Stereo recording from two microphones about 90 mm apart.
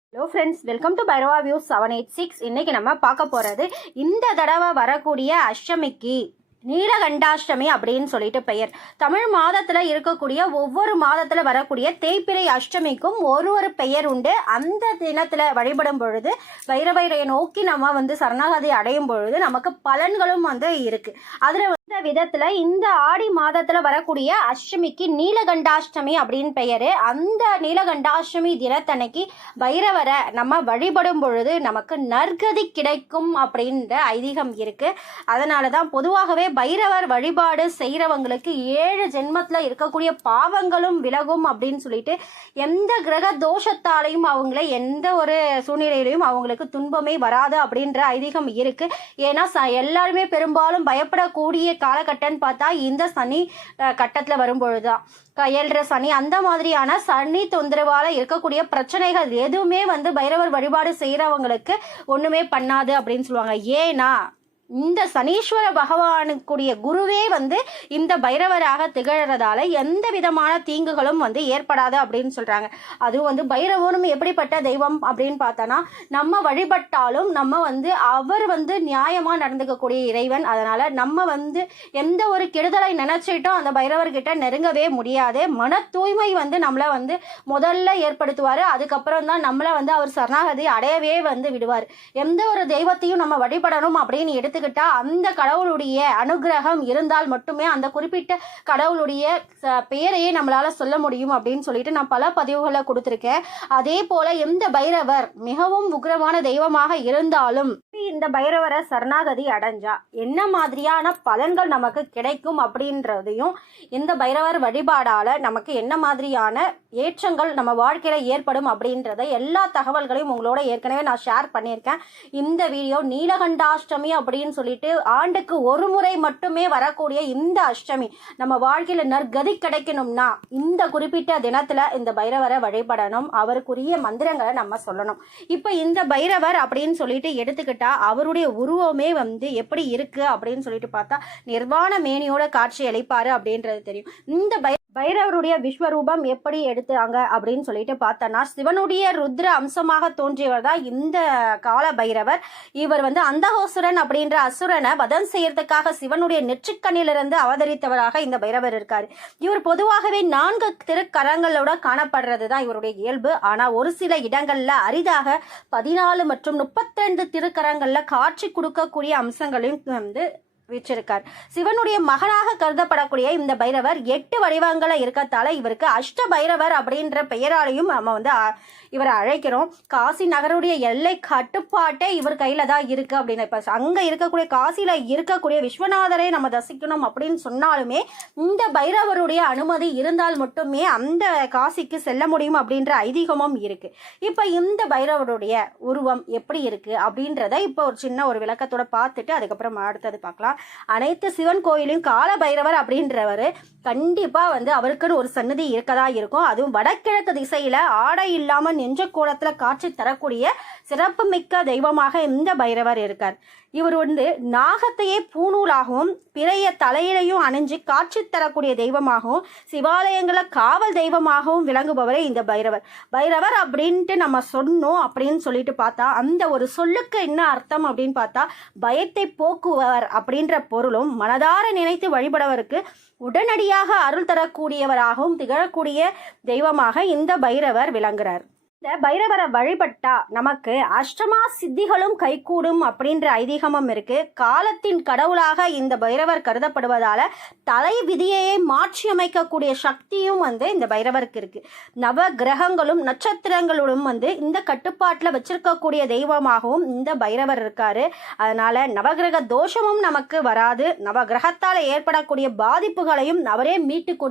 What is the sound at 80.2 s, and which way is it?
A woman's voice, 5° left (ahead or behind).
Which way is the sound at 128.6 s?
5° left (ahead or behind).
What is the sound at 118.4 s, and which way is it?
A woman's voice, 15° left (ahead or behind).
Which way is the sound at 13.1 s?
35° left (ahead or behind).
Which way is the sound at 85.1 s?
Centre (ahead or behind).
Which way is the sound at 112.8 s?
25° left (ahead or behind).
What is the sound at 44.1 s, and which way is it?
A woman's voice, 20° left (ahead or behind).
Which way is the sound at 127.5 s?
5° left (ahead or behind).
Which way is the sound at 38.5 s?
20° left (ahead or behind).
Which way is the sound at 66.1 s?
25° left (ahead or behind).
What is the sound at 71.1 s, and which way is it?
A woman's voice, 10° left (ahead or behind).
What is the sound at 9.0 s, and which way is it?
Speech, 5° right (ahead or behind).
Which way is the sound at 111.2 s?
15° left (ahead or behind).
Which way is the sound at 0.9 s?
15° left (ahead or behind).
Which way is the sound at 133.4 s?
15° left (ahead or behind).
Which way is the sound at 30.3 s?
5° right (ahead or behind).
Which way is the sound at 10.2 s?
15° left (ahead or behind).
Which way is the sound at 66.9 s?
30° left (ahead or behind).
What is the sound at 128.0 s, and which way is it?
A woman's voice, 20° left (ahead or behind).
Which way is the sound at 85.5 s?
15° left (ahead or behind).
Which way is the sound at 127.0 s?
15° left (ahead or behind).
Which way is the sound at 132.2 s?
15° left (ahead or behind).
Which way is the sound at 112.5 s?
15° left (ahead or behind).